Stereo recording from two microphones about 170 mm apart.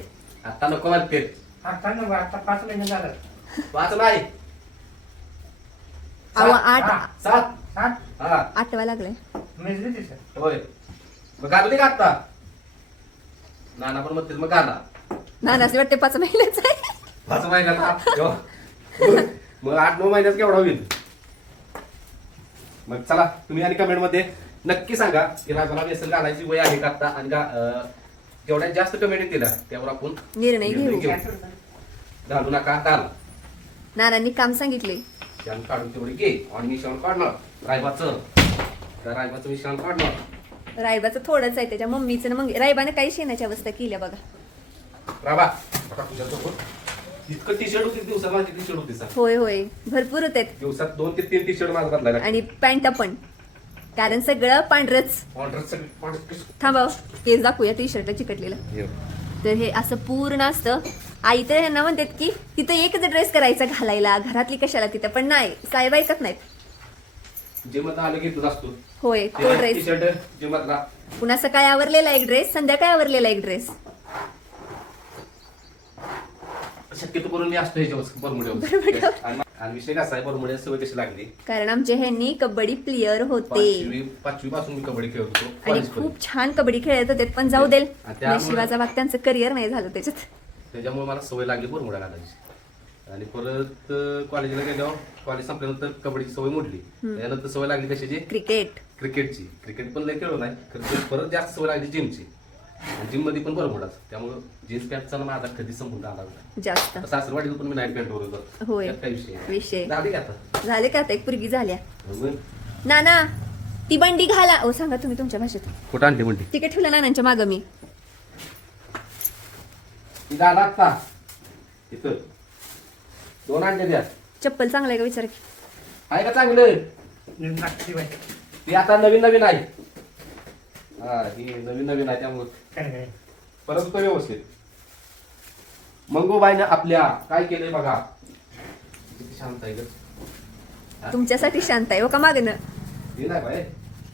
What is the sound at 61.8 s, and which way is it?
A woman's voice, 10° left (ahead or behind).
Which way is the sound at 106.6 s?
5° left (ahead or behind).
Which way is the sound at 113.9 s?
30° left (ahead or behind).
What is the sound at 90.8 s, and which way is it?
Speech, centre (ahead or behind).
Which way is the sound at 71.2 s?
15° left (ahead or behind).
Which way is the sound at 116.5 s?
50° left (ahead or behind).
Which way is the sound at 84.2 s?
5° left (ahead or behind).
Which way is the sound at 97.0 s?
15° left (ahead or behind).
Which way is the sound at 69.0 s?
10° left (ahead or behind).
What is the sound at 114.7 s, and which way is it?
Speech, 10° left (ahead or behind).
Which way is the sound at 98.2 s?
10° left (ahead or behind).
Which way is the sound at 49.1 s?
15° left (ahead or behind).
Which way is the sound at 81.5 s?
15° left (ahead or behind).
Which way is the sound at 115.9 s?
5° right (ahead or behind).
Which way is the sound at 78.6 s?
15° left (ahead or behind).